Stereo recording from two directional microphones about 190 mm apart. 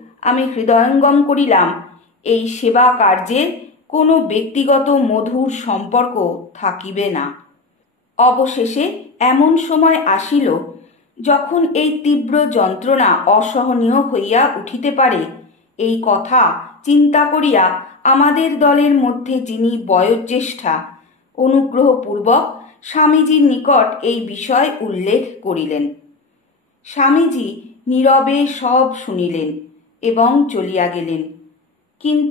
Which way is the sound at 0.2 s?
35° left (ahead or behind).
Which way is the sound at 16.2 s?
40° left (ahead or behind).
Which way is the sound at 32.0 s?
35° left (ahead or behind).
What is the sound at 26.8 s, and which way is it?
A woman's voice, 40° left (ahead or behind).